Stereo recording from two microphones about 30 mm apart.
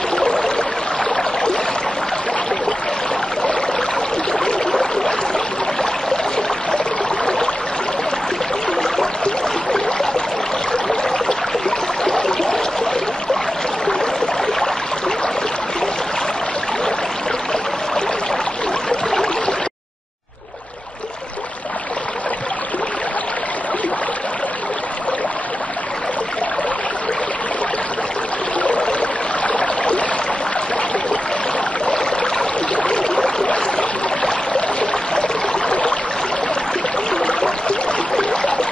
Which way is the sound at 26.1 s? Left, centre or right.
Left.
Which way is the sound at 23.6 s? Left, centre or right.
Left.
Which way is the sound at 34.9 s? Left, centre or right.
Left.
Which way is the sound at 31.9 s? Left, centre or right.
Left.